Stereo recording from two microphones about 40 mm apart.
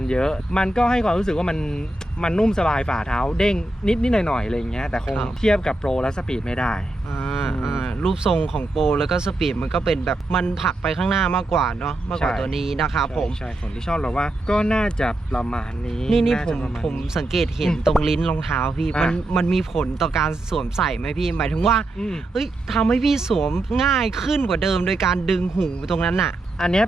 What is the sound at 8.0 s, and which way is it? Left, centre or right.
Speech, centre.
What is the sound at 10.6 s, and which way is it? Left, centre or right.
Speech, left.